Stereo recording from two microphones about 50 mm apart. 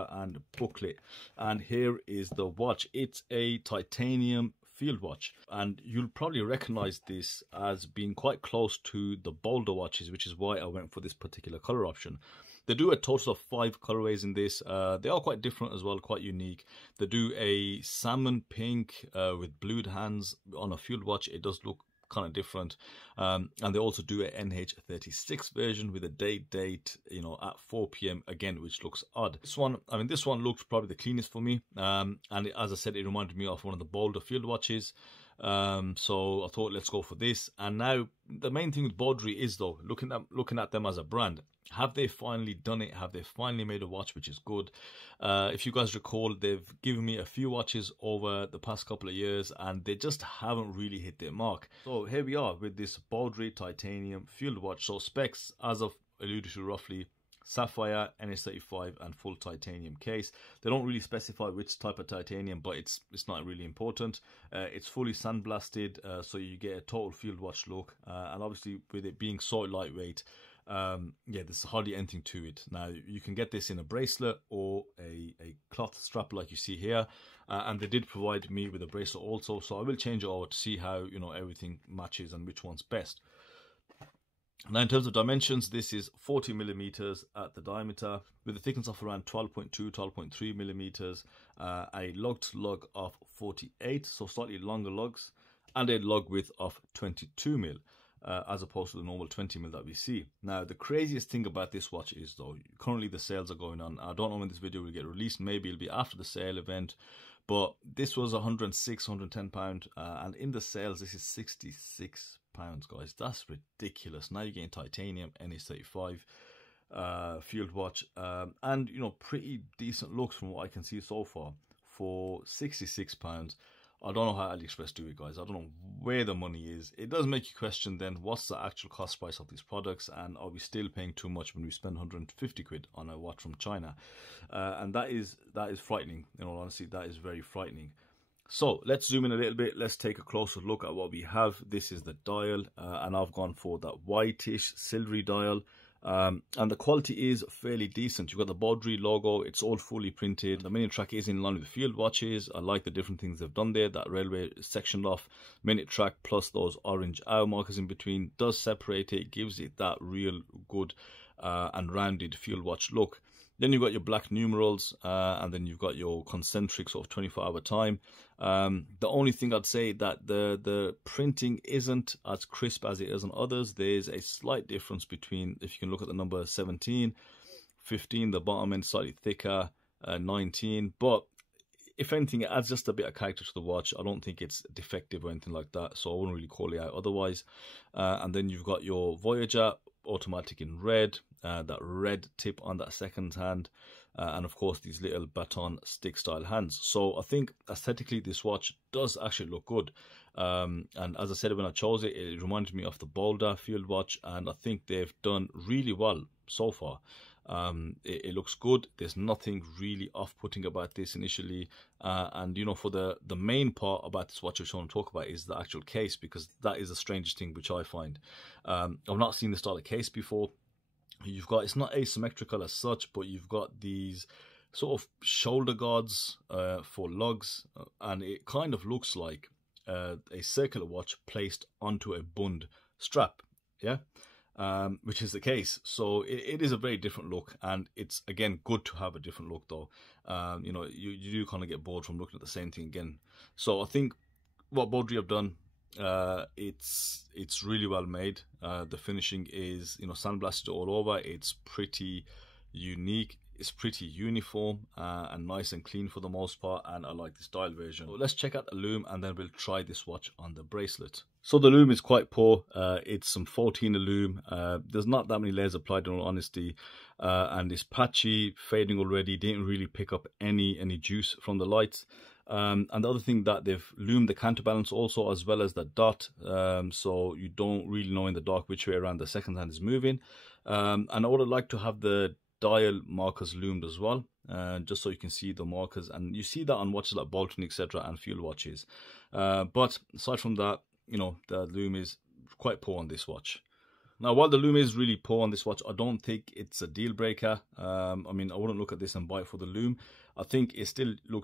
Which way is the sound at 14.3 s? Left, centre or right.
Centre.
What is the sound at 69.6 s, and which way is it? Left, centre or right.
Speech, left.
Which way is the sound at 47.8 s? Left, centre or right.
Centre.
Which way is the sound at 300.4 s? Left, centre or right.
Left.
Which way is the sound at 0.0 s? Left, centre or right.
Left.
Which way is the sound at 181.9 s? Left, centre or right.
Left.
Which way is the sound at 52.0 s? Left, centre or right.
Left.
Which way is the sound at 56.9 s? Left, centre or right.
Left.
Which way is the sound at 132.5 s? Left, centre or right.
Centre.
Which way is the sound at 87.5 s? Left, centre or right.
Right.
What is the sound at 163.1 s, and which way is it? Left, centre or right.
Speech, left.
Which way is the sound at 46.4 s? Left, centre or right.
Left.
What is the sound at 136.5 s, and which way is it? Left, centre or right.
Speech, left.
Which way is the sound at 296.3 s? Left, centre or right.
Centre.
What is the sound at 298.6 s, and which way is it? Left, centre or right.
Speech, left.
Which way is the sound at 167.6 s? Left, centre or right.
Left.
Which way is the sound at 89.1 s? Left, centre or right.
Left.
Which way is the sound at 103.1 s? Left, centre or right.
Left.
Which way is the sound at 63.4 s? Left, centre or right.
Left.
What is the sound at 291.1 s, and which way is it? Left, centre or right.
Speech, left.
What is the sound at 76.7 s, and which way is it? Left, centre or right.
Speech, centre.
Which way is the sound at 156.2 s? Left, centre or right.
Left.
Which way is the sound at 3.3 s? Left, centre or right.
Centre.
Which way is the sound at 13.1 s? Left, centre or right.
Left.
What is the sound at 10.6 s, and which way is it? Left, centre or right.
Speech, left.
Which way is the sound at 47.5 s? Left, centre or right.
Left.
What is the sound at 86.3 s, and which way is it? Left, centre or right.
Speech, right.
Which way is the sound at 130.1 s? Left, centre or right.
Left.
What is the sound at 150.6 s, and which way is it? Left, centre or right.
Speech, centre.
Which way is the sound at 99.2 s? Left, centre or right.
Left.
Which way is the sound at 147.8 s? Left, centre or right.
Left.